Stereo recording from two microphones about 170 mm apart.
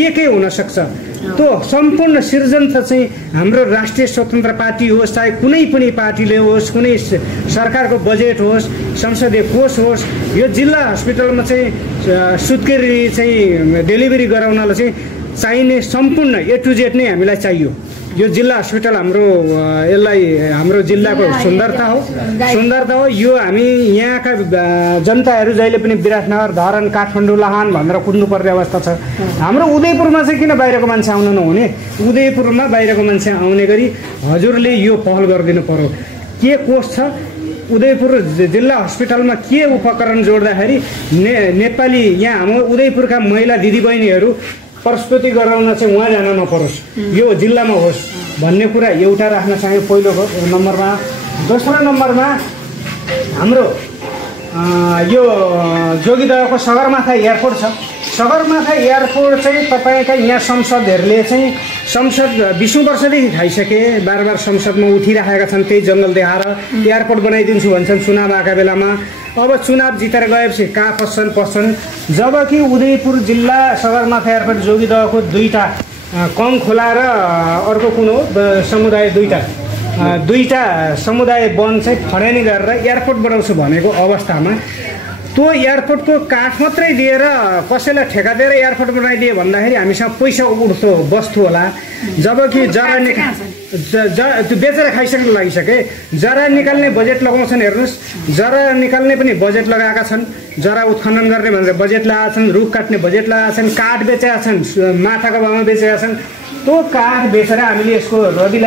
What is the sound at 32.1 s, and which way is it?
A man's voice, 60° left (ahead or behind).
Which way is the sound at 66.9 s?
65° left (ahead or behind).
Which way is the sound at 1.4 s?
60° left (ahead or behind).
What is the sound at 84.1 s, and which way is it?
A man's voice, 75° left (ahead or behind).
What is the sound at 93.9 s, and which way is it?
A man's voice, 90° left.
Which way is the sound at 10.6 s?
85° left.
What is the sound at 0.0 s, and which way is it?
A man's voice, 80° left.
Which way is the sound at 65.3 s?
70° left (ahead or behind).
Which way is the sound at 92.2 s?
90° left.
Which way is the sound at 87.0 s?
90° left.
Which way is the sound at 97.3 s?
80° left.